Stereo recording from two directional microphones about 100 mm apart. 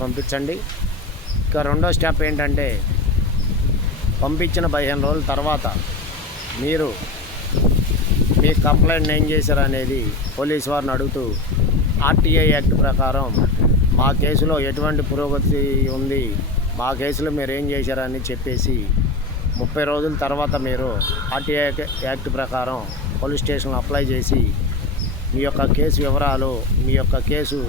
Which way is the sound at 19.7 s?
25° left (ahead or behind).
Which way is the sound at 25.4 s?
20° left (ahead or behind).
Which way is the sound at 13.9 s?
25° left (ahead or behind).